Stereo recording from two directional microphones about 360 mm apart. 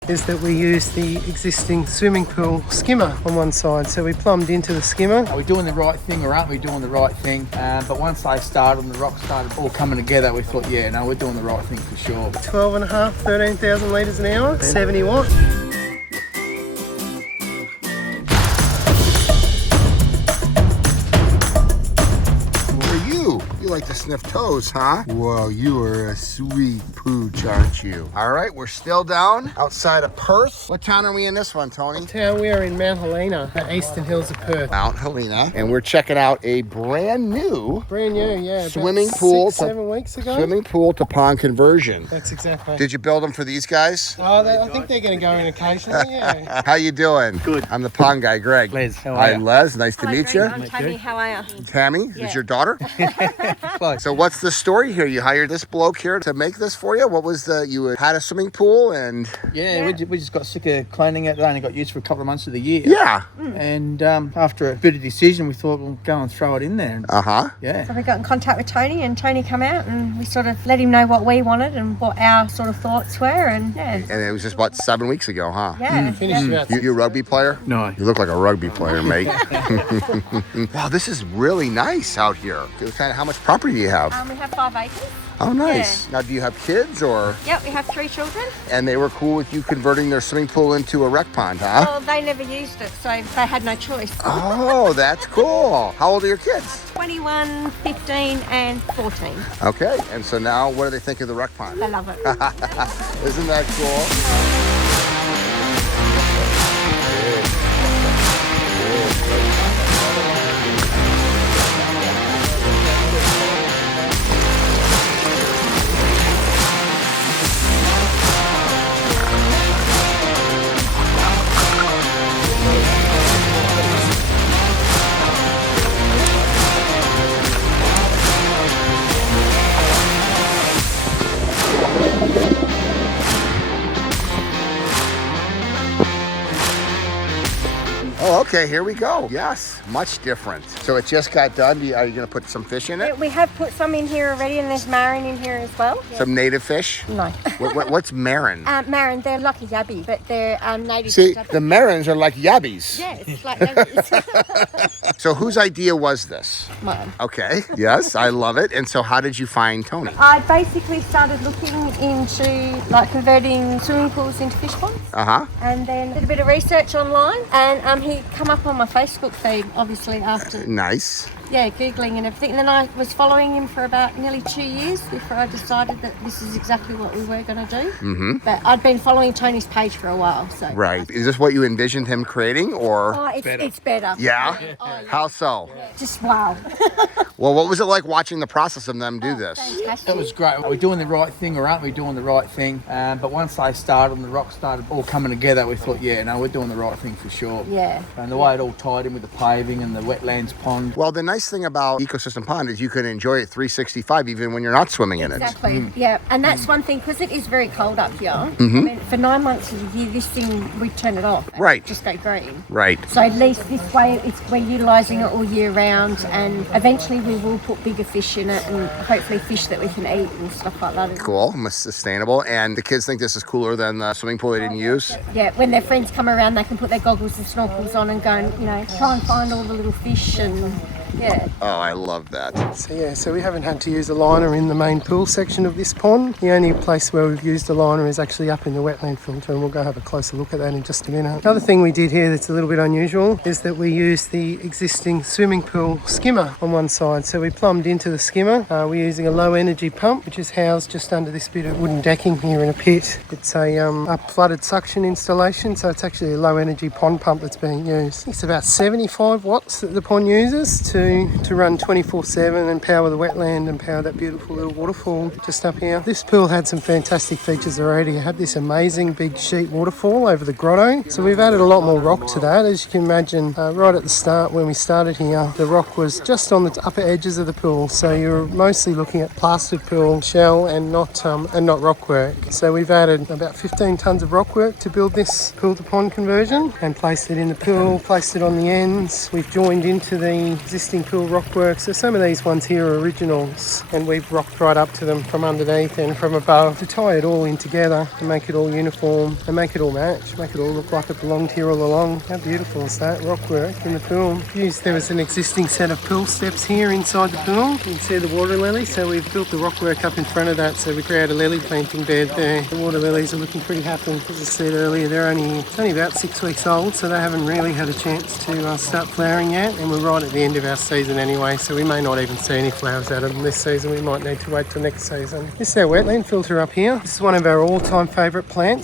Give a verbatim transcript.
is that we use the existing swimming pool skimmer on one side. So we plumbed into the skimmer. Are we doing the right thing or aren't we doing the right thing? Um, but once they started and the rocks started all coming together, we thought, yeah, no, we're doing the right thing for sure. twelve and a half, thirteen thousand litres an hour, seventy watts. You like to sniff toes, huh? Whoa, you are a sweet pooch, aren't you? All right, we're still down outside of Perth. What town are we in this one, Tony? Town we are in Mount Helena, the eastern hills of Perth. Mount Helena, and we're checking out a brand new, brand new, yeah, swimming pool. Six, to, seven weeks ago. Swimming pool to pond conversion. That's exactly. Did you build them for these guys? Oh, they, I think they're going to go in occasionally. Yeah. How you doing? Good. I'm the pond guy, Greg. Les, how are you? I'm Les. Nice Hello, to meet Greg. you. I'm Tammy. How are you? Tammy, yeah. Is your daughter? So what's the story here? You hired this bloke here to make this for you? What was the, you had a swimming pool and... Yeah, yeah. We, we just got sick of cleaning it. They only got used for a couple of months of the year. Yeah. Mm. And um, after a bit of decision, we thought we'll go and throw it in there. Uh-huh. Yeah. So we got in contact with Tony and Tony come out and we sort of let him know what we wanted and what our sort of thoughts were and yeah. And it was just, what, seven weeks ago, huh? Yeah. Mm. yeah. You, you a rugby player? No. You look like a rugby player, mate. Wow, this is really nice out here. Kind of, how much property do you have? Um, we have five acres. Oh, nice. Yeah. Now, do you have kids or? Yep, we have three children. And they were cool with you converting their swimming pool into a rec pond, huh? Well, they never used it, so they had no choice. Oh, that's cool. How old are your kids? twenty-one, fifteen, and fourteen. Okay, and so now what do they think of the rec pond? They love it. Isn't that cool? Oh, okay, here we go. Yes, much different. So it just got done. Are you going to put some fish in it? We have put some in here already, and there's marron in here as well. Yeah. Some native fish? No. what, what, what's marron? Uh, marron, they're like a yabby, but they're um, native. See, the marrons are like yabbies. Yeah, it's like yabbies. So whose idea was this? Mine. Okay, yes, I love it. And so how did you find Tony? I basically started looking into like converting swimming pools into fish ponds. Uh-huh. And then did a bit of research online, and um, he come up on my Facebook feed, obviously, after. Uh, nice. Yeah, Googling and everything. And then I was following him for about nearly two years before I decided that this is exactly what we were going to do. Mm-hmm. But I'd been following Tony's page for a while. So right. Is this what you envisioned him creating, or? Oh, it's better. It's better. Yeah? yeah. Oh, yeah. How so? Yeah. Just wow. Well, what was it like watching the process of them do oh, this? Fantastic. It was great. We're doing the right thing, or aren't we doing the right thing? Um, but once they started and the rocks started all coming together, we thought, yeah, no, we're doing the right thing for sure. Yeah. And the way it all tied in with the paving and the wetlands pond. Well, the nice thing about Ecosystem Pond is you can enjoy it three sixty-five even when you're not swimming in exactly. it. Exactly. Mm. Yeah. And that's mm. one thing, because it is very cold up here. Mm-hmm. I mean, for nine months of the year, this thing, we turn it off. Right. Just go green. Right. So at least this way, it's, we're utilising it all year round, and eventually we will put bigger fish in it, and hopefully fish that we can eat and stuff like that. Cool. Sustainable. And the kids think this is cooler than the swimming pool they didn't oh, use? Yeah. When their friends come around, they can put their goggles and snorkels on and go and, you know, try and find all the little fish and... Yeah. Oh, I love that. So yeah, so we haven't had to use a liner in the main pool section of this pond. The only place where we've used a liner is actually up in the wetland filter, and we'll go have a closer look at that in just a minute. The other thing we did here that's a little bit unusual is that we used the existing swimming pool skimmer on one side. So we plumbed into the skimmer. Uh, we're using a low energy pump, which is housed just under this bit of wooden decking here in a pit. It's a, um, a flooded suction installation, so it's actually a low energy pond pump that's being used. It's about seventy-five watts that the pond uses to to run twenty-four seven and power the wetland and power that beautiful little waterfall just up here. This pool had some fantastic features already. It had this amazing big sheet waterfall over the grotto, so we've added a lot more rock to that. As you can imagine, uh, right at the start when we started here, the rock was just on the upper edges of the pool, so you're mostly looking at plastered pool shell and not um, and not rock work. So we've added about fifteen tons of rock work to build this pool to pond conversion and placed it in the pool, placed it on the ends. We've joined into the existing pool rock work. So some of these ones here are originals, and we've rocked right up to them from underneath and from above to tie it all in together and make it all uniform and make it all match, make it all look like it belonged here all along. How beautiful is that rock work in the pool? Used, there was an existing set of pool steps here inside the pool. You can see the water lily, so we've built the rock work up in front of that, so we create a lily planting bed there. The water lilies are looking pretty happy. As I said earlier, they're only, it's only about six weeks old, so they haven't really had a chance to uh, start flowering yet, and we're right at the end of our season anyway, so we may not even see any flowers out of them this season. We might need to wait till next season. This is our wetland filter up here. This is one of our all-time favourite plants.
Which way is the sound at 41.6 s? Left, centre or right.
Right.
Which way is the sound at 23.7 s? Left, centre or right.
Centre.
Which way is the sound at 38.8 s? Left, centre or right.
Centre.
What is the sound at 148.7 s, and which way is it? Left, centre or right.
Speech, centre.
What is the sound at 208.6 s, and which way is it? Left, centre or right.
Speech, centre.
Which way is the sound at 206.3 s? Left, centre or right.
Centre.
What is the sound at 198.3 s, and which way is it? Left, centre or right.
Speech, centre.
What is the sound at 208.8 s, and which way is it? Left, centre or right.
A woman's voice, centre.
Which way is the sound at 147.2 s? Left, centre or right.
Centre.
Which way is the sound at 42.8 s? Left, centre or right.
Centre.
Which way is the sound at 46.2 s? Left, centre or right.
Centre.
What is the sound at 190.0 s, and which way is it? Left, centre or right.
Speech, centre.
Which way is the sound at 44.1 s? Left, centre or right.
Centre.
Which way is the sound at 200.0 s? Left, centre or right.
Centre.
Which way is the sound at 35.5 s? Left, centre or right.
Centre.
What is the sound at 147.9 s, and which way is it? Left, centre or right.
Speech, centre.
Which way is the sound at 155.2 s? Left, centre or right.
Centre.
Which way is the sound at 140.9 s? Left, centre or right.
Centre.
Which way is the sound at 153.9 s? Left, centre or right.
Centre.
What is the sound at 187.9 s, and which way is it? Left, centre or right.
Speech, centre.